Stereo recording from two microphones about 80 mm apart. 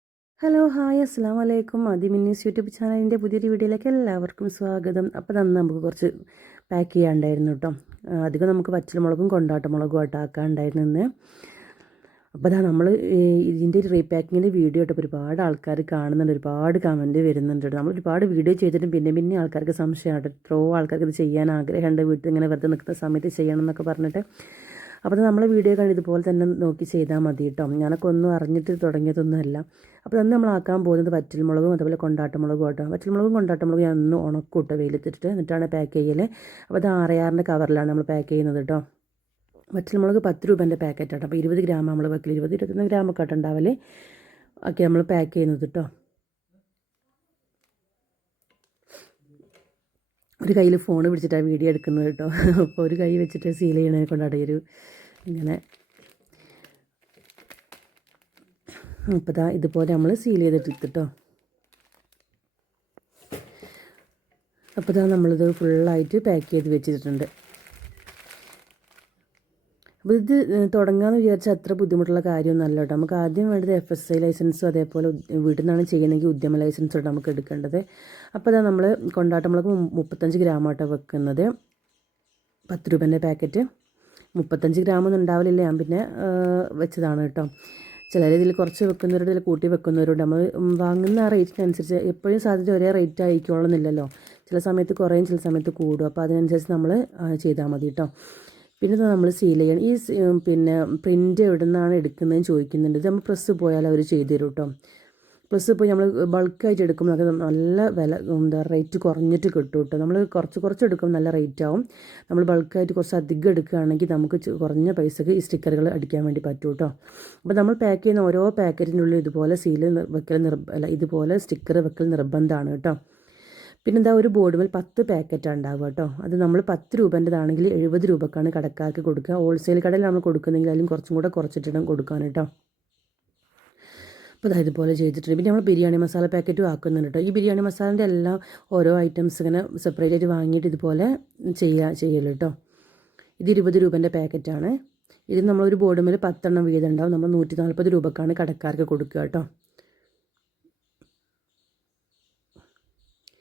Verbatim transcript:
Hello hi അസ്സലാമു അലൈക്കും. ആദിമിന്നീസ് YouTube ചാനലിൻ്റെ പുതിയൊരു വീഡിയോയിലേക്ക് എല്ലാവർക്കും സ്വാഗതം. അപ്പോൾ തന്നെ നമുക്ക് കുറച്ച് പാക്ക് ചെയ്യാണ്ടായിരുന്നു കേട്ടോ. അധികം നമുക്ക് പച്ചമുളകും കൊണ്ടാട്ടമുളകും ആയിട്ട് ആക്കാണ്ടായിരുന്നു. അപ്പോൾ അതാ നമ്മൾ ഇതിൻ്റെ ഒരു റീപാക്കിങ്ങിൻ്റെ വീഡിയോ ആയിട്ട് ഒരുപാട് ആൾക്കാർ കാണുന്നുണ്ട്, ഒരുപാട് കമൻറ്റ് വരുന്നുണ്ട്. നമ്മൾ ഒരുപാട് വീഡിയോ ചെയ്തിട്ടും പിന്നെ പിന്നെ ആൾക്കാർക്ക് സംശയമാണ്, എത്രയോ ആൾക്കാർക്ക് ഇത് ചെയ്യാൻ ആഗ്രഹമുണ്ട്, വീട്ടിൽ ഇങ്ങനെ വെറുതെ നിൽക്കുന്ന സമയത്ത് ചെയ്യണം എന്നൊക്കെ പറഞ്ഞിട്ട്. അപ്പോൾ നമ്മൾ വീഡിയോ കാണി ഇതുപോലെ തന്നെ നോക്കി ചെയ്താൽ മതി കേട്ടോ. ഞാനൊക്കെ ഒന്നും അറിഞ്ഞിട്ട് തുടങ്ങിയതൊന്നുമല്ല. അപ്പോൾ തന്നെ നമ്മൾ ആക്കാൻ പോകുന്നത് വറ്റൽമുളകും അതുപോലെ കൊണ്ടാട്ടമുളകും കേട്ടോ. വറ്റൽമുളകും കൊണ്ടാട്ടമുളകും ഞാൻ ഒന്ന് ഉണക്കൂട്ടോ വെയിലത്തിട്ടിട്ട്, എന്നിട്ടാണ് പാക്ക് ചെയ്യൽ. അപ്പോൾ അത് ആറയാറിൻ്റെ കവറിലാണ് നമ്മൾ പാക്ക് ചെയ്യുന്നത് കേട്ടോ. വറ്റൽമുളക് പത്ത് രൂപേൻ്റെ പാക്കറ്റ് കേട്ടോ. അപ്പോൾ ഇരുപത് ഗ്രാം നമ്മൾ വെക്കൽ, ഇരുപത് ഇരുപത്തൊന്ന് ഗ്രാമൊക്കെ ആയിട്ട് ഉണ്ടാവല് ഒക്കെ നമ്മൾ പാക്ക് ചെയ്യുന്നത് കേട്ടോ. ഒരു കയ്യിൽ ഫോൺ പിടിച്ചിട്ടാണ് വീഡിയോ എടുക്കുന്നത് കേട്ടോ. അപ്പോൾ ഒരു കൈ വെച്ചിട്ട് സീൽ ചെയ്യണതിനെ കൊണ്ടാണ് ഒരു ഇങ്ങനെ. അപ്പോൾ ദാ ഇതുപോലെ നമ്മൾ സീൽ ചെയ്തിട്ടിട്ടോ. അപ്പോൾ ദാ നമ്മളിത് ഫുള്ളായിട്ട് പാക്ക് ചെയ്ത് വെച്ചിട്ടുണ്ട്. അപ്പോൾ ഇത് തുടങ്ങാമെന്ന് വിചാരിച്ചാൽ അത്ര ബുദ്ധിമുട്ടുള്ള കാര്യമൊന്നുമല്ല കേട്ടോ. നമുക്ക് ആദ്യം വേണ്ടത് എഫ് എസ് ഐ ലൈസൻസും അതേപോലെ വീട്ടിൽ നിന്നാണ് ചെയ്യണമെങ്കിൽ ഉദ്യമ ലൈസൻസും നമുക്ക് എടുക്കേണ്ടത്. അപ്പോൾ അതാ നമ്മൾ കൊണ്ടാട്ടമുളക് മുപ്പത്തഞ്ച് ഗ്രാമായിട്ടാണ് വെക്കുന്നത്. പത്ത് രൂപേൻ്റെ പാക്കറ്റ് മുപ്പത്തഞ്ച് ഗ്രാമൊന്നും ഉണ്ടാവില്ല, ഞാൻ പിന്നെ വെച്ചതാണ് കേട്ടോ. ചിലർ ഇതിൽ കുറച്ച് വെക്കുന്നവരുടെ ഇതിൽ കൂട്ടി വെക്കുന്നവരുണ്ട്. നമ്മൾ വാങ്ങുന്ന ആ റേറ്റിനനുസരിച്ച് എപ്പോഴും സാധ്യത ഒരേ റേറ്റ് ആയിക്കോളുന്നില്ലല്ലോ. ചില സമയത്ത് കുറയും, ചില സമയത്ത് കൂടും. അപ്പോൾ അതിനനുസരിച്ച് നമ്മൾ ചെയ്താൽ മതി കേട്ടോ. പിന്നെ നമ്മൾ സീൽ ചെയ്യണം. ഈ പിന്നെ പ്രിൻ്റ് എവിടെ നിന്നാണ് എടുക്കുന്നതെന്ന് ചോദിക്കുന്നുണ്ട്. ഇത് നമ്മൾ പ്രസ് പോയാൽ അവർ ചെയ്തു തരും കേട്ടോ. പ്രസ് പോയി നമ്മൾ ബൾക്കായിട്ട് എടുക്കുമ്പോൾ നമുക്ക് നല്ല വില എന്താ റേറ്റ് കുറഞ്ഞിട്ട് കിട്ടും കേട്ടോ. നമ്മൾ കുറച്ച് കുറച്ച് എടുക്കുമ്പോൾ നല്ല റേറ്റ് ആവും. നമ്മൾ ബൾക്കായിട്ട് കുറച്ച് അധികം എടുക്കുകയാണെങ്കിൽ നമുക്ക് കുറഞ്ഞ പൈസക്ക് ഈ സ്റ്റിക്കറുകൾ അടിക്കാൻ വേണ്ടി പറ്റും കേട്ടോ. അപ്പോൾ നമ്മൾ പാക്ക് ചെയ്യുന്ന ഓരോ പാക്കറ്റിൻ്റെ ഉള്ളിൽ ഇതുപോലെ സീൽ വെക്കൽ നിർബ അല്ല ഇതുപോലെ സ്റ്റിക്കർ വെക്കൽ നിർബന്ധമാണ് കേട്ടോ. പിന്നെ എന്താ ഒരു ബോർഡ് മേൽ പത്ത് പാക്കറ്റാണ് ഉണ്ടാവുക കേട്ടോ. അത് നമ്മൾ പത്ത് രൂപേൻ്റെതാണെങ്കിൽ എഴുപത് രൂപക്കാണ് കടക്കാർക്ക് കൊടുക്കുക. ഹോൾസെയിൽ കടയിൽ നമ്മൾ കൊടുക്കുന്നെങ്കിൽ അതിലും കുറച്ചും കൂടെ കുറച്ചിട്ടിടം കൊടുക്കാൻ കേട്ടോ. അപ്പോൾ അത് ഇതുപോലെ ചെയ്തിട്ടുണ്ട്. പിന്നെ നമ്മൾ ബിരിയാണി മസാല പാക്കറ്റും ആക്കുന്നുണ്ട് കേട്ടോ. ഈ ബിരിയാണി മസാലേൻ്റെ എല്ലാം ഓരോ ഐറ്റംസ് ഇങ്ങനെ സെപ്പറേറ്റ് ആയിട്ട് വാങ്ങിയിട്ട് ഇതുപോലെ ചെയ്യുക ചെയ്യല്ലോ കേട്ടോ. ഇത് ഇരുപത് രൂപേൻ്റെ പാക്കറ്റാണ്. ഇത് നമ്മളൊരു ബോർഡ് മേൽ പത്തെണ്ണം വീതം ഉണ്ടാവും. നമ്മൾ നൂറ്റി നാൽപ്പത് രൂപക്കാണ് കടക്കാർക്ക് കൊടുക്കുക കേട്ടോ.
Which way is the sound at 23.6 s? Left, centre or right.
Centre.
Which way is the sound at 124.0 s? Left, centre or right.
Right.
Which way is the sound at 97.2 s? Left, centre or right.
Right.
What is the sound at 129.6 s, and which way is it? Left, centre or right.
Speech, right.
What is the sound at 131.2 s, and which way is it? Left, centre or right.
Speech, right.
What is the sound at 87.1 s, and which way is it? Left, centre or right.
Speech, right.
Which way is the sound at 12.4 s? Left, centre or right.
Right.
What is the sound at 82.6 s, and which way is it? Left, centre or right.
Speech, right.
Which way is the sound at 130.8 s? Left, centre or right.
Right.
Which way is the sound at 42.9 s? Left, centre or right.
Centre.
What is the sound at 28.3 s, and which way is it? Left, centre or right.
Speech, right.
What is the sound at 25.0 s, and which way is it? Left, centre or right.
Speech, right.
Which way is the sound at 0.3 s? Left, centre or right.
Right.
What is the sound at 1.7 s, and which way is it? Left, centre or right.
Speech, centre.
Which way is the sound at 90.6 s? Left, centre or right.
Right.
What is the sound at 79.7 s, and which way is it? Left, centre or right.
Speech, right.